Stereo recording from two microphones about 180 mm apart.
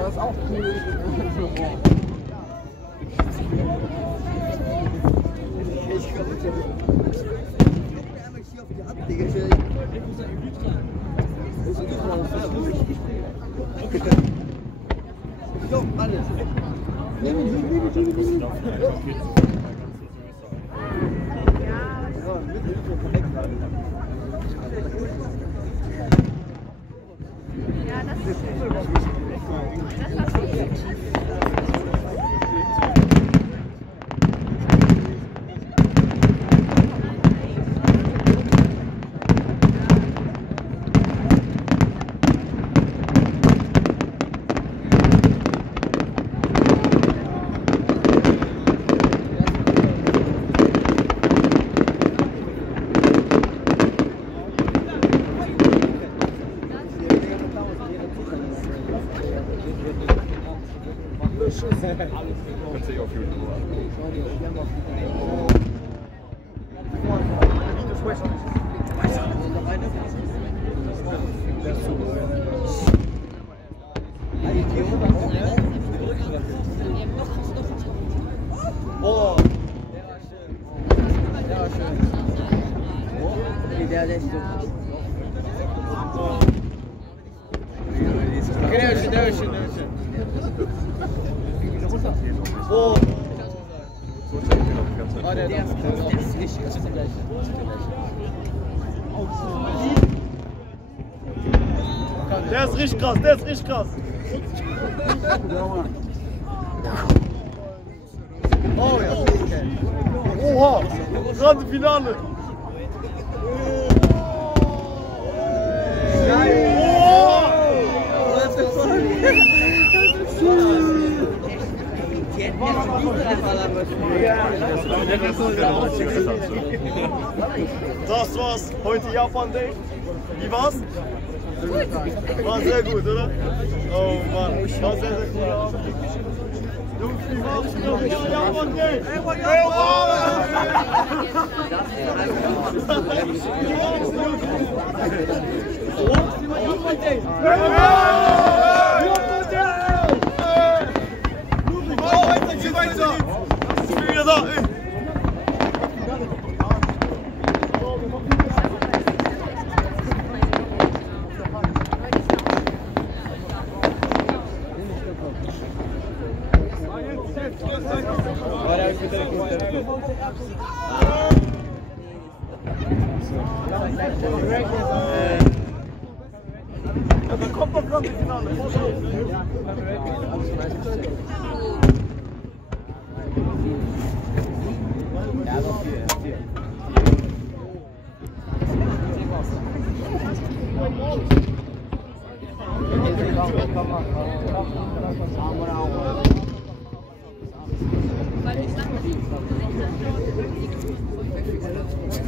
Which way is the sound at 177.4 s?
10° left (ahead or behind).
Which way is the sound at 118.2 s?
70° left (ahead or behind).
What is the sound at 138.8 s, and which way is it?
Speech, 5° left (ahead or behind).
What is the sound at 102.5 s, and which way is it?
Speech, 10° right (ahead or behind).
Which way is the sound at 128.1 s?
Centre (ahead or behind).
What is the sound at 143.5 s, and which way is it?
Speech, 35° left (ahead or behind).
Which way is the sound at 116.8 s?
10° right (ahead or behind).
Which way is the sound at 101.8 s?
65° left (ahead or behind).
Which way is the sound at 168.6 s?
45° left (ahead or behind).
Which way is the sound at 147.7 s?
5° left (ahead or behind).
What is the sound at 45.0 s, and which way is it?
Fireworks, 5° right (ahead or behind).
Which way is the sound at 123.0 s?
60° left (ahead or behind).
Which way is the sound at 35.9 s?
Centre (ahead or behind).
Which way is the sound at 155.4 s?
5° right (ahead or behind).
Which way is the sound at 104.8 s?
65° right (ahead or behind).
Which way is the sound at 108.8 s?
65° left (ahead or behind).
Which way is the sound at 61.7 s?
55° left (ahead or behind).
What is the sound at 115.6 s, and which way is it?
Vehicle, 65° left (ahead or behind).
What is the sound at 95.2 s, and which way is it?
Speech, 65° left (ahead or behind).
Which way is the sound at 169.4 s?
30° left (ahead or behind).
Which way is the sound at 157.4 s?
5° right (ahead or behind).